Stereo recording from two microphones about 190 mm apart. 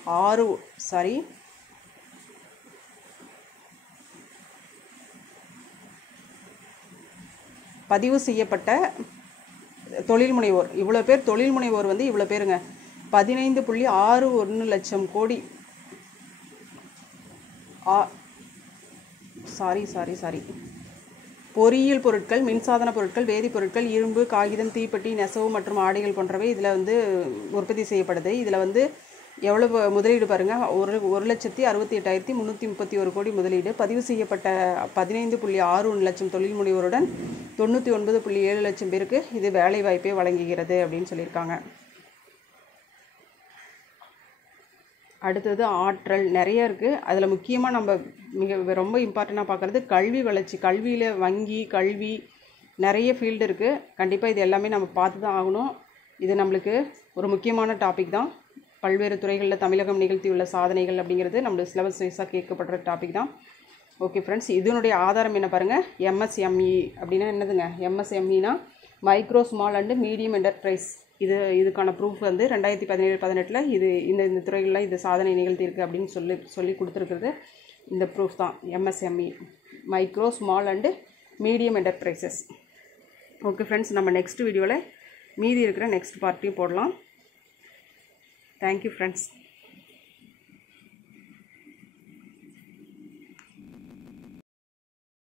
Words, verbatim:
ఆరు సారీ பதிவு செய்யப்பட்ட தொழில் முனைவோர் இவ்வளோ பேர் தொழில் முனைவோர் வந்து இவ்வளோ பேருங்க பதினைந்து புள்ளி ஆறு ஒன்று லட்சம் கோடி சாரி சாரி சாரி பொறியியல் பொருட்கள் மின்சாதன பொருட்கள் வேதிப்பொருட்கள் இரும்பு காகிதம் தீப்பெட்டி நெசவு மற்றும் ஆடைகள் போன்றவை இதில் வந்து உற்பத்தி செய்யப்படுது. இதில் வந்து எவ்வளோ முதலீடு பாருங்கள், ஒரு ஒரு லட்சத்தி அறுபத்தி எட்டாயிரத்தி முந்நூற்றி முப்பத்தி ஒரு கோடி முதலீடு. பதிவு செய்யப்பட்ட பதினைந்து புள்ளி ஆறு ஒன்று லட்சம் தொழில் முனைவோருடன் தொண்ணூற்றி ஒன்பது புள்ளி ஏழு லட்சம் பேருக்கு இது வேலை வாய்ப்பை வழங்குகிறது அப்படின்னு சொல்லியிருக்காங்க. அடுத்தது ஆற்றல் நிறைய இருக்குது. அதில் முக்கியமாக நம்ம மிக ரொம்ப இம்பார்ட்டண்ட்டாக பார்க்குறது கல்வி வளர்ச்சி. கல்வியில் வங்கி கல்வி நிறைய ஃபீல்டு இருக்குது. கண்டிப்பாக இது எல்லாமே நம்ம பார்த்து தான் ஆகணும். இது நம்மளுக்கு ஒரு முக்கியமான டாபிக் தான். பல்வேறு துறைகளில் தமிழகம் நிகழ்த்தியுள்ள சாதனைகள் அப்படிங்கிறது நம்மளுக்கு சிலபஸ் வைஸாக கேட்கப்படுற டாபிக் தான். ஓகே ஃப்ரெண்ட்ஸ், இதனுடைய ஆதாரம் என்ன பாருங்கள், எம்எஸ்எம்இ அப்படின்னா என்னதுங்க, எம்எஸ்எம்இனா micro small and medium enterprise. இது இதுக்கான ப்ரூஃப் வந்து ரெண்டாயிரத்தி பதினேழு பதினெட்டில் இது இந்த இந்த துறைகளில் இது சாதனை நிகழ்த்தியிருக்கு அப்படின்னு சொல்லி சொல்லி கொடுத்துருக்குறது இந்த ப்ரூஃப் தான், MSME micro small and medium enterprises. Okay friends, நம்ம நெக்ஸ்ட் வீடியோவில் மீதி இருக்கிற நெக்ஸ்ட் பார்ட்டையும் போடலாம். Thank you friends.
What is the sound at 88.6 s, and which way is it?
A woman's voice, 10° left (ahead or behind).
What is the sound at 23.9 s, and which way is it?
Speech, 5° left (ahead or behind).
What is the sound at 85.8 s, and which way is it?
A woman's voice, 10° left (ahead or behind).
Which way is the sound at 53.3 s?
5° left (ahead or behind).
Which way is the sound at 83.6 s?
10° left (ahead or behind).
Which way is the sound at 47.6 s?
5° left (ahead or behind).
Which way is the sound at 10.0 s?
5° left (ahead or behind).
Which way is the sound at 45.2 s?
5° left (ahead or behind).